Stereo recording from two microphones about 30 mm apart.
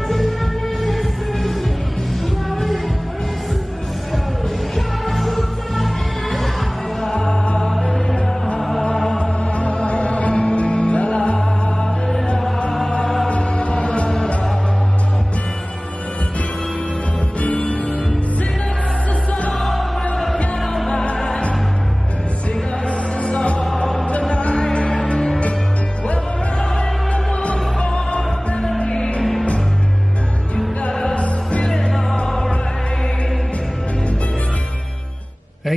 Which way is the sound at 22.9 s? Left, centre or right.
Left.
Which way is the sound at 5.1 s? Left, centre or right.
Centre.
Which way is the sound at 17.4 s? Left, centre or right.
Left.